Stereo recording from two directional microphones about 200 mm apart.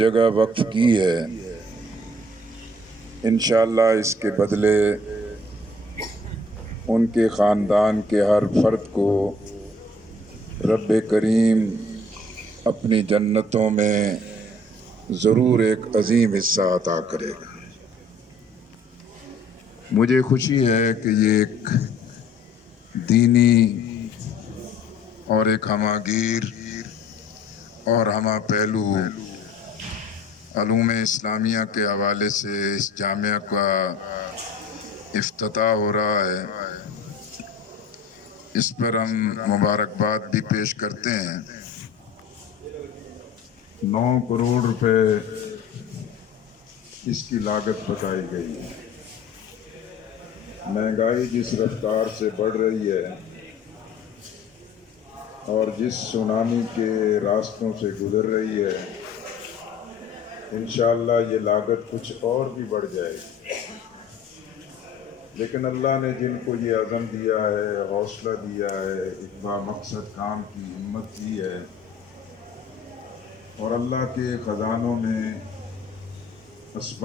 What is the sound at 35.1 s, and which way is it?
A man's voice, 40° left (ahead or behind).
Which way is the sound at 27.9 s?
40° left (ahead or behind).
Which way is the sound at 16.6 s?
40° right (ahead or behind).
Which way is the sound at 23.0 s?
55° left (ahead or behind).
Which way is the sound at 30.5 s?
40° left (ahead or behind).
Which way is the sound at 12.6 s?
25° right (ahead or behind).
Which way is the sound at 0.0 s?
25° right (ahead or behind).